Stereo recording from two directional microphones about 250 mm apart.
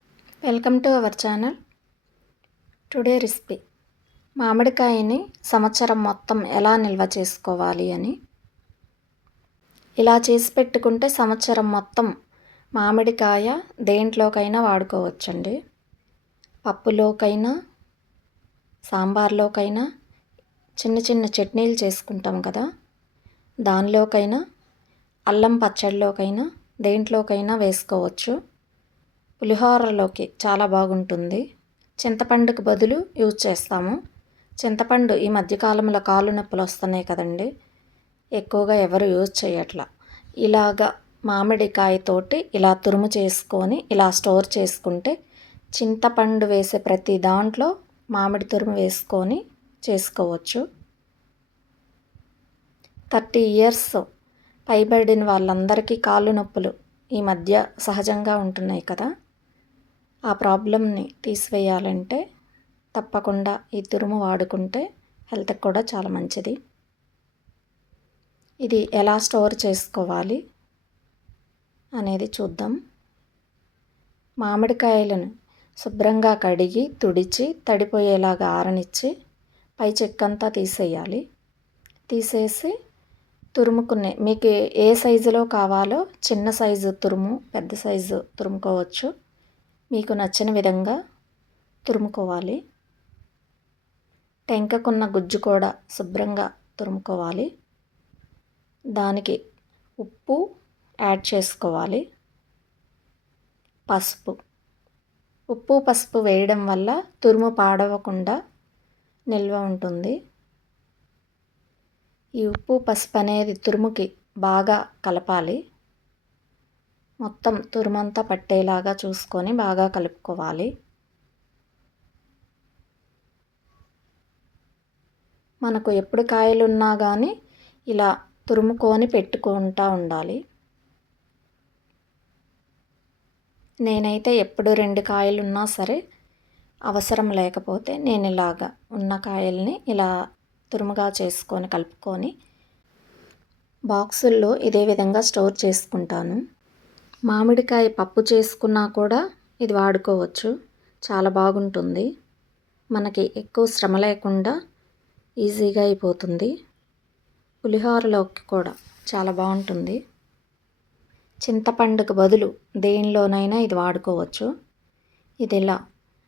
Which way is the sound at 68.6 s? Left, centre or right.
Centre.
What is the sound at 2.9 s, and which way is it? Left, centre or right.
A woman's voice, centre.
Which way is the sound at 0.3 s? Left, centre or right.
Centre.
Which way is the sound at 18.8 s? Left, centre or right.
Centre.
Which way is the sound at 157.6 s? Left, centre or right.
Centre.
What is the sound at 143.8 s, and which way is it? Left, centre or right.
Speech, centre.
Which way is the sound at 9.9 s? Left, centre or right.
Centre.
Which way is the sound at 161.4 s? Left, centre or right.
Centre.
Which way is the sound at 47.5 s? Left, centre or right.
Centre.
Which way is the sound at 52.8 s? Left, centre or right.
Centre.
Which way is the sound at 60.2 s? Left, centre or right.
Centre.